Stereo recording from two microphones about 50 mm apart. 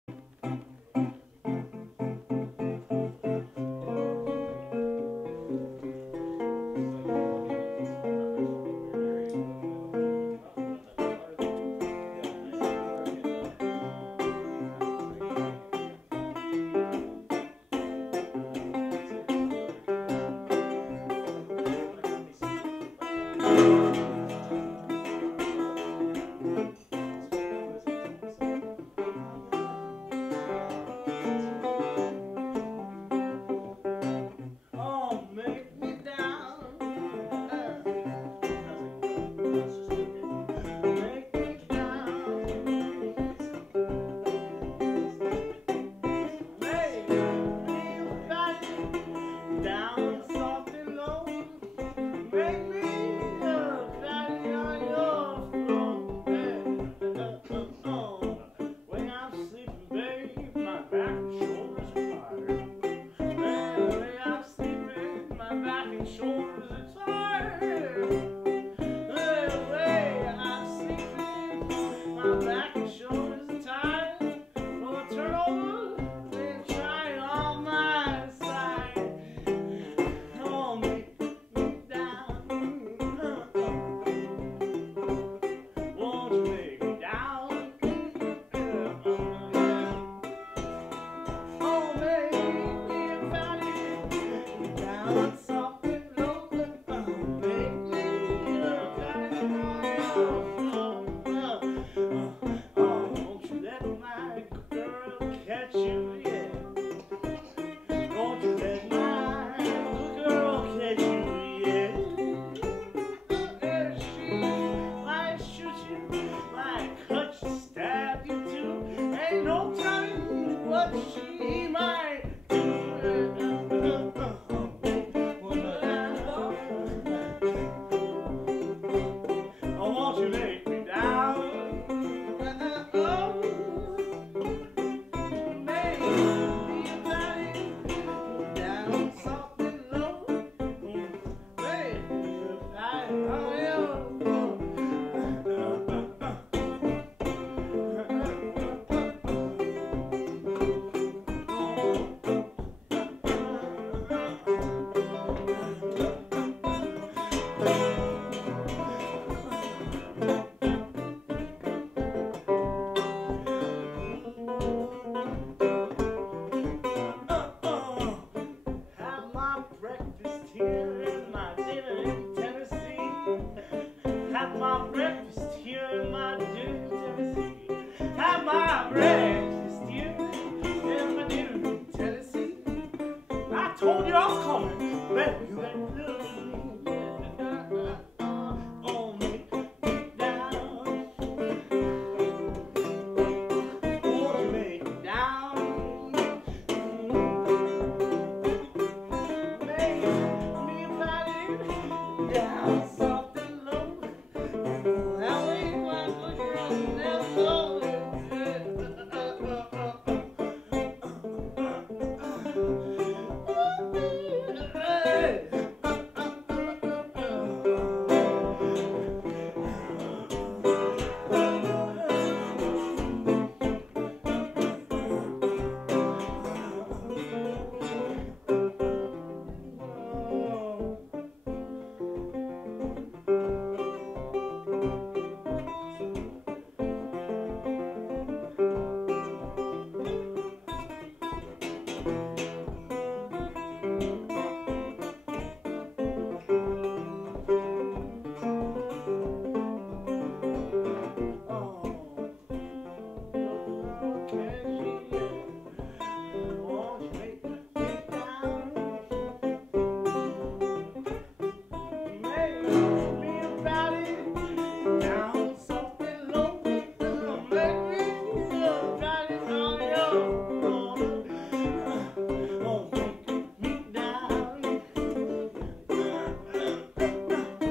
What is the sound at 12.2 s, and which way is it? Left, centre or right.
Music, centre.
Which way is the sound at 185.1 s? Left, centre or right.
Centre.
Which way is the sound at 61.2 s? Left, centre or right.
Centre.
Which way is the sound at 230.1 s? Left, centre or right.
Centre.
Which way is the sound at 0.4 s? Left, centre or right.
Centre.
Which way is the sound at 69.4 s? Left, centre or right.
Centre.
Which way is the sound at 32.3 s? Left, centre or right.
Centre.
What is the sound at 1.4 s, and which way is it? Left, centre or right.
Music, right.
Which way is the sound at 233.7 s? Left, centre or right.
Centre.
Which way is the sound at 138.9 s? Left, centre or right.
Centre.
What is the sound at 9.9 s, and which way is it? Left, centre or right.
Guitar, right.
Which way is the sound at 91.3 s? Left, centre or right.
Centre.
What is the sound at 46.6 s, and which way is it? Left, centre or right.
Music, centre.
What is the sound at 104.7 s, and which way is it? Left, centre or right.
Music, centre.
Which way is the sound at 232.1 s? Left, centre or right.
Centre.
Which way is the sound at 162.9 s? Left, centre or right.
Centre.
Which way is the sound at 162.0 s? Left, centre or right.
Centre.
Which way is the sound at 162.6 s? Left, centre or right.
Right.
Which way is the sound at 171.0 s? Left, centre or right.
Centre.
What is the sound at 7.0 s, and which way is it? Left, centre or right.
Music, right.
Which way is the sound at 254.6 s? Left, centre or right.
Centre.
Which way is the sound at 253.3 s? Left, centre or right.
Centre.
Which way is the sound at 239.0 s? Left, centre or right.
Centre.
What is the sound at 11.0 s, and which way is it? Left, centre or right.
Music, centre.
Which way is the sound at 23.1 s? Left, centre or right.
Centre.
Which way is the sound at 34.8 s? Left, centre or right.
Centre.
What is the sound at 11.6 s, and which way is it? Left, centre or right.
Music, right.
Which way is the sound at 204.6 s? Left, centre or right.
Centre.